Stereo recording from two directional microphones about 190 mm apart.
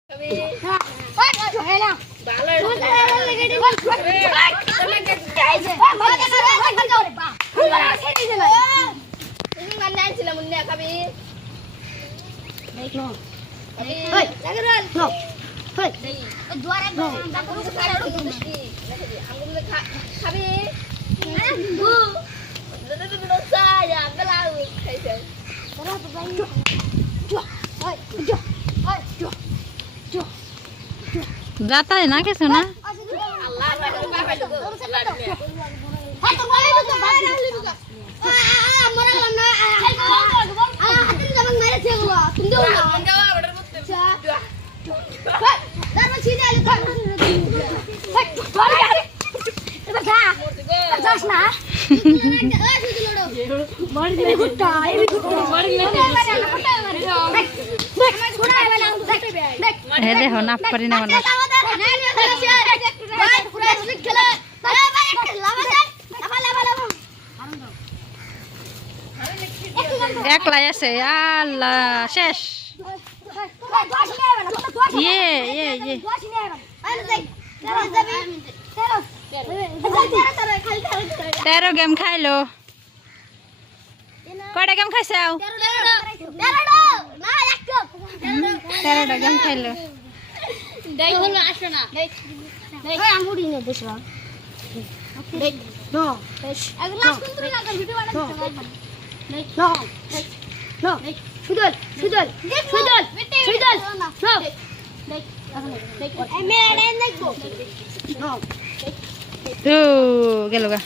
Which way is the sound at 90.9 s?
55° right (ahead or behind).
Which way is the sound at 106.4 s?
30° right (ahead or behind).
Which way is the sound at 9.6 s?
55° right (ahead or behind).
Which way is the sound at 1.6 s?
15° right (ahead or behind).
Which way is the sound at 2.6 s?
35° left (ahead or behind).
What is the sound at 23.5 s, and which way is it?
Child singing, 60° right (ahead or behind).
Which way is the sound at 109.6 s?
5° right (ahead or behind).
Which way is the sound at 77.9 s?
Centre (ahead or behind).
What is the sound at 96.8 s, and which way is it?
Speech, 10° left (ahead or behind).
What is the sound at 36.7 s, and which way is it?
Children playing, 20° left (ahead or behind).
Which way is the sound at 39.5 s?
40° left (ahead or behind).